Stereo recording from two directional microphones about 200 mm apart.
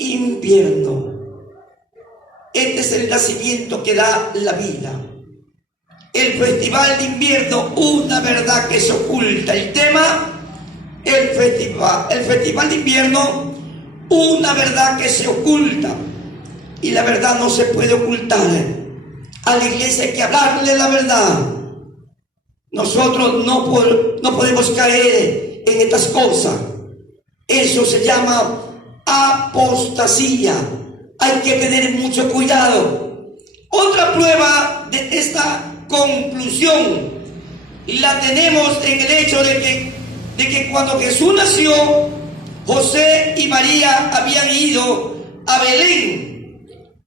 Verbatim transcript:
invierno. Este es el nacimiento que da la vida. El festival de invierno, una verdad que se oculta. El tema, el festival, el festival de invierno, una verdad que se oculta. Y la verdad no se puede ocultar. A la iglesia hay que hablarle la verdad. Nosotros no, por, no podemos caer en estas cosas. Eso se llama apostasía. Hay que tener mucho cuidado. Otra prueba de esta conclusión la tenemos en el hecho de que, de que cuando Jesús nació, José y María habían ido a Belén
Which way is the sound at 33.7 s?
20° left (ahead or behind).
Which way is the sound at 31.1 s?
20° left (ahead or behind).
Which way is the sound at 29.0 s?
20° left (ahead or behind).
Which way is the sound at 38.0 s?
20° left (ahead or behind).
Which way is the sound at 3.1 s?
20° left (ahead or behind).